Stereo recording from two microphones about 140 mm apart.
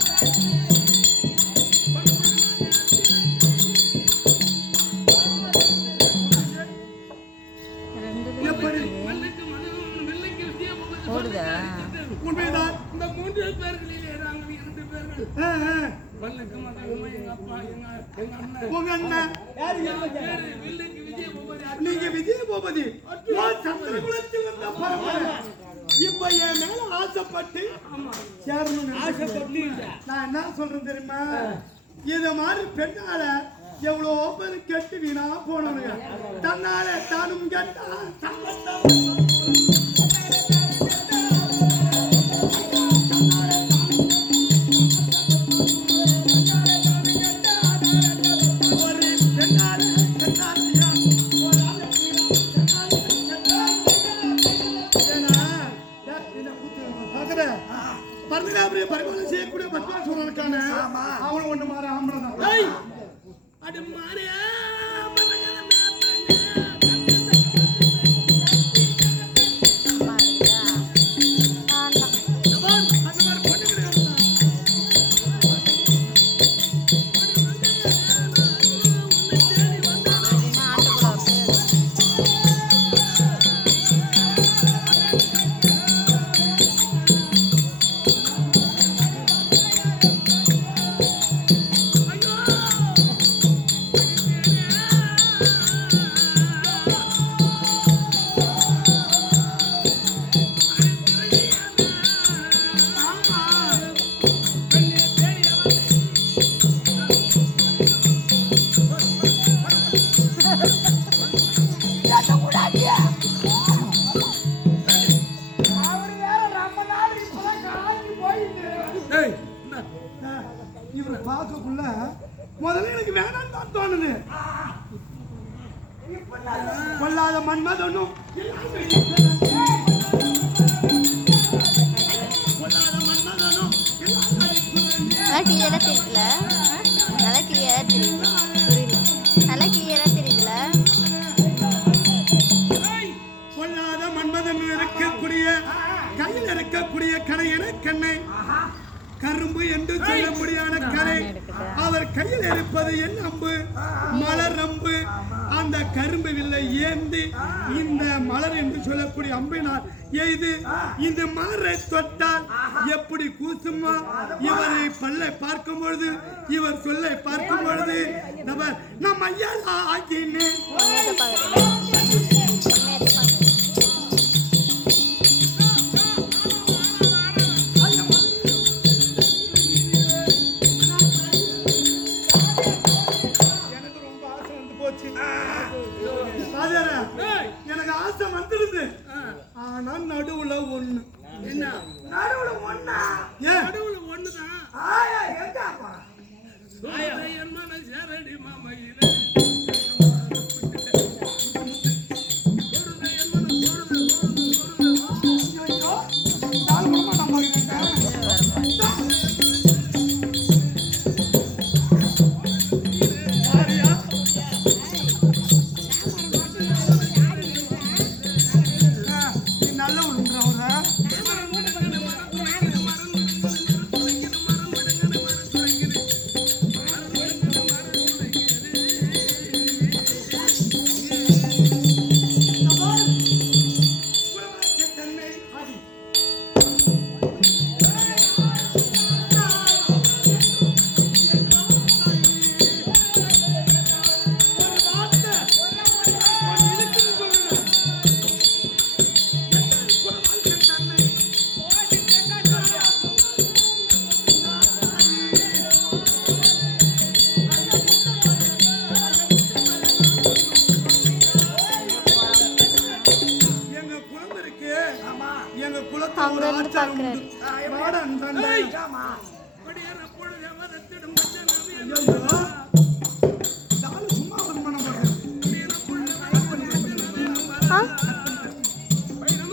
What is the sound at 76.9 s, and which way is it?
Music, 10° left (ahead or behind).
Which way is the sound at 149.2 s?
20° left (ahead or behind).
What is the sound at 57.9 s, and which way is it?
Music, 30° left (ahead or behind).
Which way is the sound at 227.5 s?
15° left (ahead or behind).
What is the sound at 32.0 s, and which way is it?
Speech, 30° left (ahead or behind).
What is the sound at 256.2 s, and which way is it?
Music, 10° left (ahead or behind).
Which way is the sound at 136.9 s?
15° left (ahead or behind).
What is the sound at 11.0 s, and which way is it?
Music, 10° right (ahead or behind).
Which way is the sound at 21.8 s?
20° left (ahead or behind).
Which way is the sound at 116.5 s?
30° left (ahead or behind).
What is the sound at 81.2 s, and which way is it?
Music, 20° left (ahead or behind).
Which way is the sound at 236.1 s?
10° left (ahead or behind).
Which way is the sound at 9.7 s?
25° left (ahead or behind).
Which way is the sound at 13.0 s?
25° left (ahead or behind).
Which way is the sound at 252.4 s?
15° left (ahead or behind).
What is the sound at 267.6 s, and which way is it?
A man's voice, 20° left (ahead or behind).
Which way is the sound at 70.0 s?
5° left (ahead or behind).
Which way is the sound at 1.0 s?
15° left (ahead or behind).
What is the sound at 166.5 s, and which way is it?
Speech, 20° left (ahead or behind).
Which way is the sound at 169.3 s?
20° left (ahead or behind).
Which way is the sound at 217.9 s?
15° left (ahead or behind).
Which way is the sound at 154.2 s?
20° left (ahead or behind).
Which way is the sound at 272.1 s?
20° left (ahead or behind).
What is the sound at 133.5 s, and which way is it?
Music, 15° left (ahead or behind).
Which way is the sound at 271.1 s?
10° left (ahead or behind).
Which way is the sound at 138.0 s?
15° left (ahead or behind).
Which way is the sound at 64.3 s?
25° left (ahead or behind).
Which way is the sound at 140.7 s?
15° left (ahead or behind).